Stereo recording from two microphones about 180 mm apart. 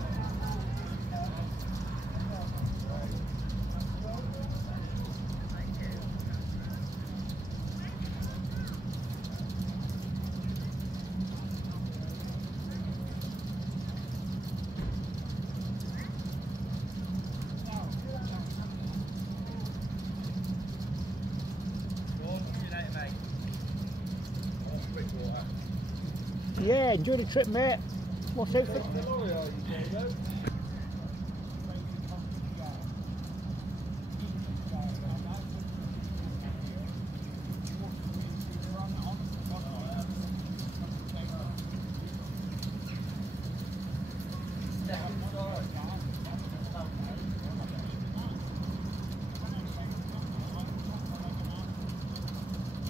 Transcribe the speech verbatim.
Yeah, enjoy the trip, mate. What's out for?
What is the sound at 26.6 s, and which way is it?
Speech, 20° left (ahead or behind).